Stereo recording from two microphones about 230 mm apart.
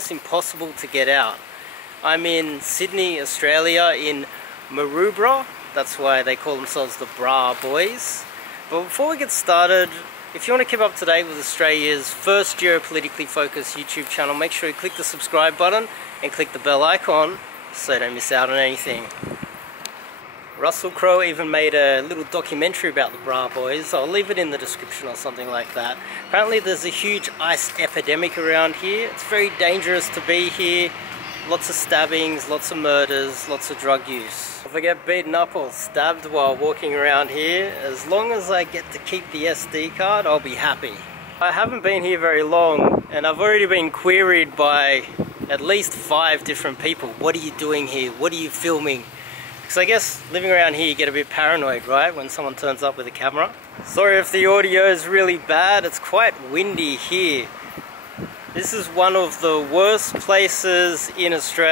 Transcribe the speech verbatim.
It's impossible to get out. I'm in Sydney, Australia, in Maroubra. That's why they call themselves the Bra Boys. But before we get started, if you want to keep up to date with Australia's first geopolitically focused YouTube channel, make sure you click the subscribe button and click the bell icon so you don't miss out on anything. Russell Crowe even made a little documentary about the Bra Boys. I'll leave it in the description or something like that. Apparently there's a huge ice epidemic around here. It's very dangerous to be here. Lots of stabbings, lots of murders, lots of drug use. If I get beaten up or stabbed while walking around here, as long as I get to keep the S D card, I'll be happy. I haven't been here very long and I've already been queried by at least five different people. What are you doing here? What are you filming? Because I guess living around here you get a bit paranoid, right, when someone turns up with a camera. Sorry if the audio is really bad, it's quite windy here. This is one of the worst places in Australia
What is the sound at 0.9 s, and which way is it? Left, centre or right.
Speech, centre.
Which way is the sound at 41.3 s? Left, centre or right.
Centre.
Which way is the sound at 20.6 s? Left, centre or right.
Centre.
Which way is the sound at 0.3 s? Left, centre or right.
Right.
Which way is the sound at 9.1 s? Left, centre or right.
Centre.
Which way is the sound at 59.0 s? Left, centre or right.
Centre.